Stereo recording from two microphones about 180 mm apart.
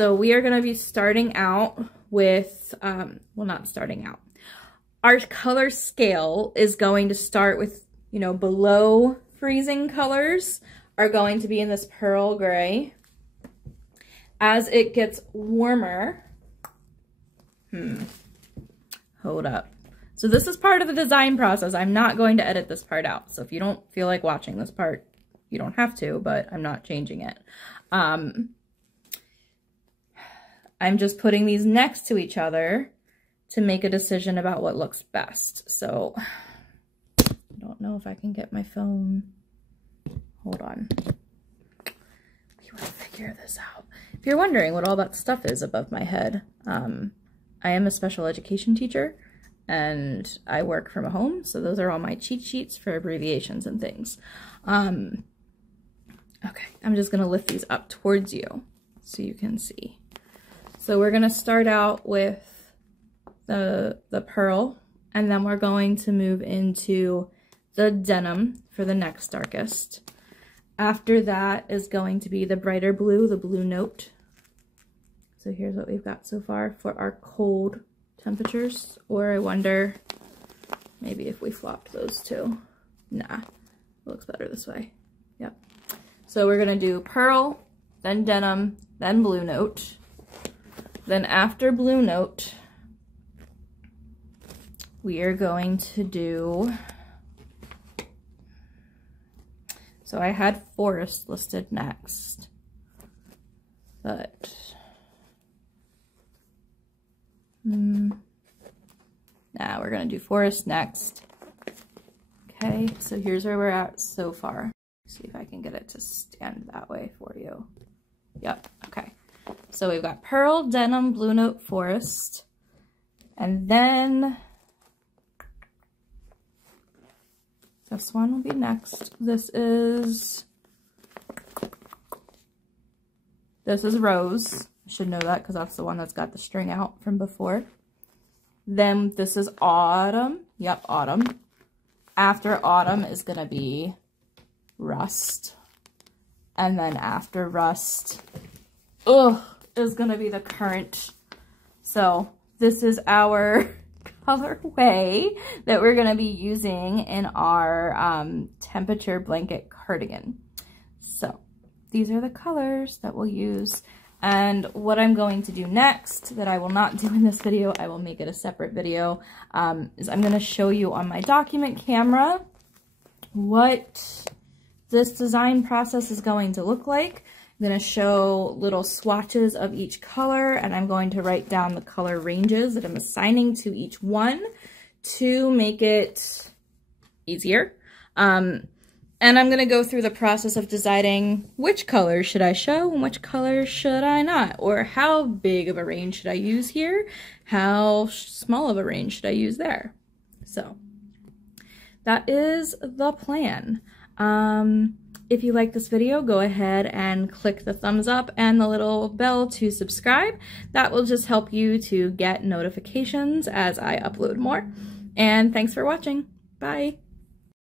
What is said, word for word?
So we are going to be starting out with, um, well, not starting out. Our color scale is going to start with, you know, below freezing colors are going to be in this pearl gray. As it gets warmer, hmm, hold up. So this is part of the design process. I'm not going to edit this part out. So if you don't feel like watching this part, you don't have to, but I'm not changing it. Um, I'm just putting these next to each other to make a decision about what looks best. So I don't know if I can get my phone. Hold on. We will figure this out. If you're wondering what all that stuff is above my head, um, I am a special education teacher and I work from home. So those are all my cheat sheets for abbreviations and things. Um, okay, I'm just gonna lift these up towards you so you can see. So we're gonna start out with the, the pearl, and then we're going to move into the denim for the next darkest. After that is going to be the brighter blue, the blue note. So here's what we've got so far for our cold temperatures. Or I wonder, maybe if we flopped those two. Nah, it looks better this way. Yep. So we're gonna do pearl, then denim, then blue note. Then after blue note, we are going to do, so I had forest listed next, but mm, nah, we're gonna do forest next. Okay, so here's where we're at so far. See if I can get it to stand that way for you. Yep, okay. So we've got pearl, denim, blue note, forest, and then this one will be next. This is, this is rose. I should know that because that's the one that's got the string out from before. Then this is autumn. Yep, autumn. After autumn is gonna be rust. And then after rust, ugh, is gonna be the currant. So this is our colorway that we're gonna be using in our um, temperature blanket cardigan. So these are the colors that we'll use. And what I'm going to do next, that I will not do in this video, I will make it a separate video, um, is I'm gonna show you on my document camera what this design process is going to look like. I'm going to show little swatches of each color, and I'm going to write down the color ranges that I'm assigning to each one to make it easier. Um, and I'm going to go through the process of deciding which colors should I show and which colors should I not, or how big of a range should I use here, how small of a range should I use there. So that is the plan. Um, If you like this video, go ahead and click the thumbs up and the little bell to subscribe. That will just help you to get notifications as I upload more. And thanks for watching. Bye.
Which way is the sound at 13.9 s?
5° left (ahead or behind).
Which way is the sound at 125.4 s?
10° left (ahead or behind).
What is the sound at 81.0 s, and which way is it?
Speech, 10° left (ahead or behind).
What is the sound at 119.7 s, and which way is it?
A woman's voice, 5° left (ahead or behind).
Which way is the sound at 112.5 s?
10° left (ahead or behind).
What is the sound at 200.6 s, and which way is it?
Speech, 20° left (ahead or behind).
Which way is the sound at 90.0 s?
10° right (ahead or behind).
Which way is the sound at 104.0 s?
10° left (ahead or behind).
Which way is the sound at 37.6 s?
40° left (ahead or behind).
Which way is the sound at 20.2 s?
10° left (ahead or behind).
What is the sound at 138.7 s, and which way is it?
A woman's voice, 10° left (ahead or behind).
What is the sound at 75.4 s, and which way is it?
Speech, 10° left (ahead or behind).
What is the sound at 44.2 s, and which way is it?
Speech, 10° left (ahead or behind).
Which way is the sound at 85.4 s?
5° left (ahead or behind).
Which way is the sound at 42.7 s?
5° left (ahead or behind).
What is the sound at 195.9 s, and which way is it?
Speech, 5° right (ahead or behind).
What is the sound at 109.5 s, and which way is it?
A woman's voice, 10° left (ahead or behind).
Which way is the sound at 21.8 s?
10° left (ahead or behind).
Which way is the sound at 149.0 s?
30° left (ahead or behind).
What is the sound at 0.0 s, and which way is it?
Speech, 10° left (ahead or behind).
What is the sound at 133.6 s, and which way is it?
Speech, 10° left (ahead or behind).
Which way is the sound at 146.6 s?
20° left (ahead or behind).